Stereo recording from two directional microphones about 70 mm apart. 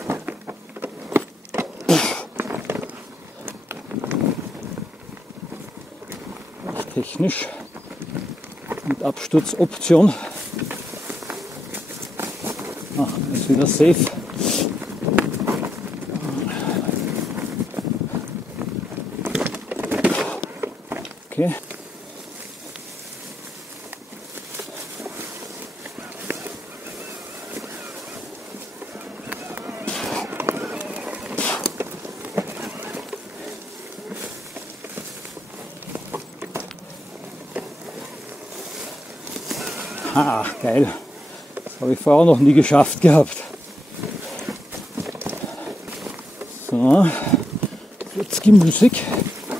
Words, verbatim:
Technisch und Absturzoption. Ah, ist wieder safe. Okay. Ah, geil. Das habe ich vorher auch noch nie geschafft gehabt. So, jetzt gemüsig.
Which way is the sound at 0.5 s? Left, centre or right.
Right.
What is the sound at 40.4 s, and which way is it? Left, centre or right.
Speech, left.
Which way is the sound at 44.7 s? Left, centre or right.
Right.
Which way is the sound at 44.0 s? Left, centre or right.
Right.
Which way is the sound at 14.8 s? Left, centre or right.
Right.